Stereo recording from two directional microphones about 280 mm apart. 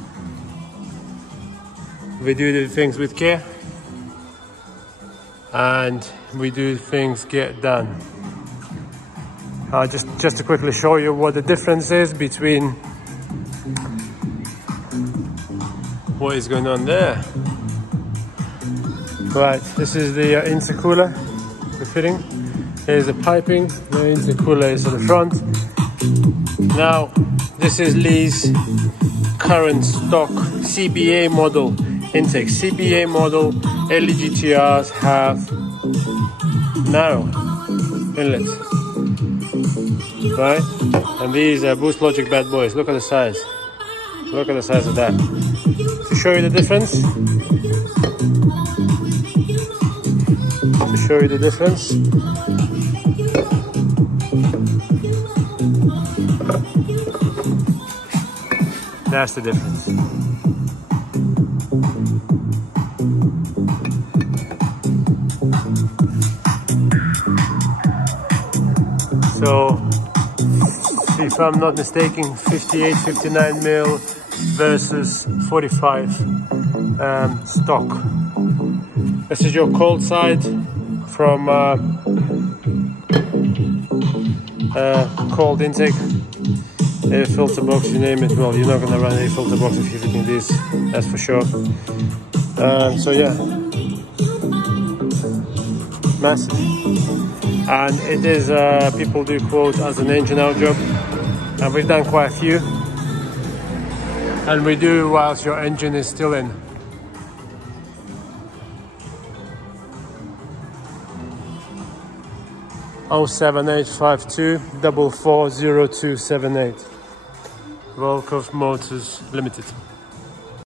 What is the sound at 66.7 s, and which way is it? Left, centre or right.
Music, right.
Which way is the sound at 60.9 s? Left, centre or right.
Right.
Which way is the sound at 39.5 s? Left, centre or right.
Centre.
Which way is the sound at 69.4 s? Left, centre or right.
Centre.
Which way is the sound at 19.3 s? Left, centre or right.
Centre.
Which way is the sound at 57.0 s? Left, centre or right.
Right.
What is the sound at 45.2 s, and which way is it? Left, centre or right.
Music, right.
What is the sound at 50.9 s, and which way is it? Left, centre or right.
Speech, centre.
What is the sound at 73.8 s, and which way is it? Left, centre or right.
Speech, right.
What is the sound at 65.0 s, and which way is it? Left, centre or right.
Music, right.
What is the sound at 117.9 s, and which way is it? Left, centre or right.
Speech, centre.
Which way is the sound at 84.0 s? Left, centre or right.
Right.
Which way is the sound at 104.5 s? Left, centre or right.
Centre.